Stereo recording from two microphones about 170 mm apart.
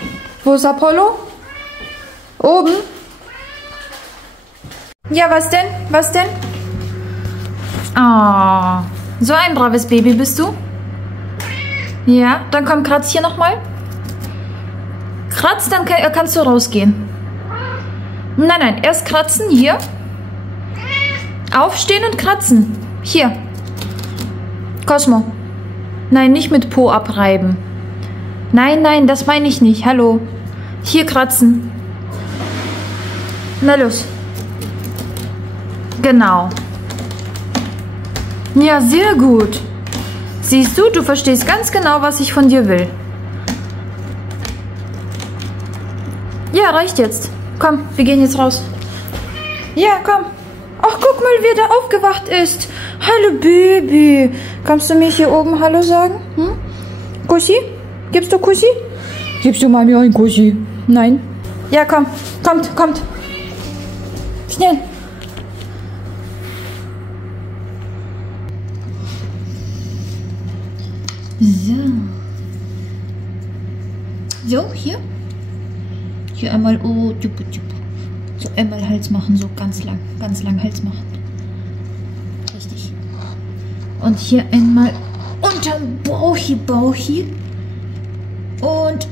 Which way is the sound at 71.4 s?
45° right (ahead or behind).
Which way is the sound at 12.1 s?
5° right (ahead or behind).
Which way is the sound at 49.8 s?
Centre (ahead or behind).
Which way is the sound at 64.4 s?
10° right (ahead or behind).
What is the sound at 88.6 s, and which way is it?
Speech, 35° right (ahead or behind).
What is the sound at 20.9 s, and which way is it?
Cat, centre (ahead or behind).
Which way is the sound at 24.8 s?
5° right (ahead or behind).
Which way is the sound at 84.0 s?
30° right (ahead or behind).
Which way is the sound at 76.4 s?
35° right (ahead or behind).